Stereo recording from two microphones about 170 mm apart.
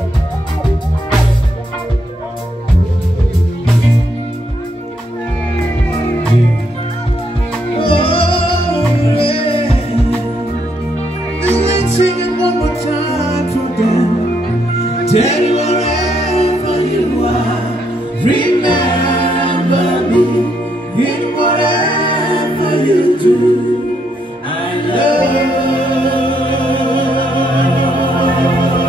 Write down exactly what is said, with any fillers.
Daddy, wherever you are, remember me in whatever you do. I love you.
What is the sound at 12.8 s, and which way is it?
Music, 40° left (ahead or behind).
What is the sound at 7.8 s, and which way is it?
Music, 30° left (ahead or behind).